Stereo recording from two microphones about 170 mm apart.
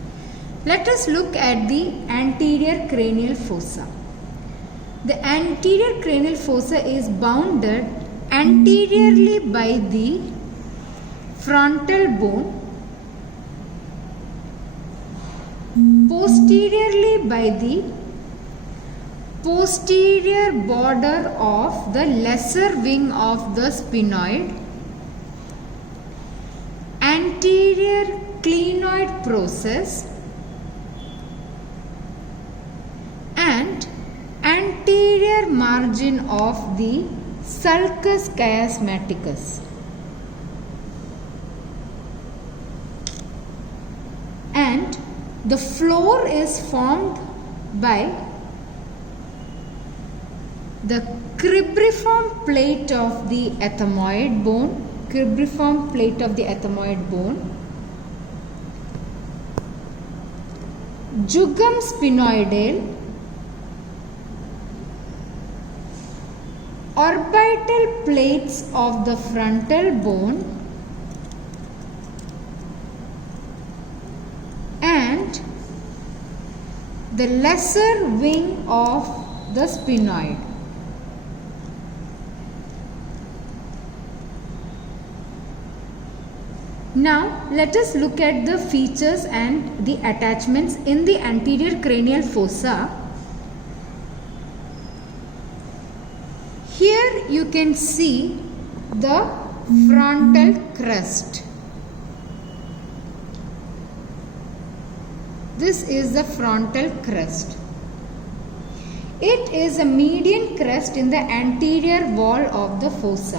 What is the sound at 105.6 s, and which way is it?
A woman's voice, 65° right (ahead or behind).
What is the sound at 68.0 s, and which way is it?
A woman's voice, 75° right (ahead or behind).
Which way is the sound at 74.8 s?
70° right (ahead or behind).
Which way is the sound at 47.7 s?
90° right.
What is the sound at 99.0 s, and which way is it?
A woman's voice, 70° right (ahead or behind).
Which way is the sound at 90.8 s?
85° right.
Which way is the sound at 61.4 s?
70° right (ahead or behind).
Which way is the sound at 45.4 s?
90° right.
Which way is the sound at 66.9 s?
75° right (ahead or behind).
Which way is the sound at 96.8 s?
90° right.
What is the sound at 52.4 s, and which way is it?
A woman's voice, 90° right.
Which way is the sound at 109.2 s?
70° right (ahead or behind).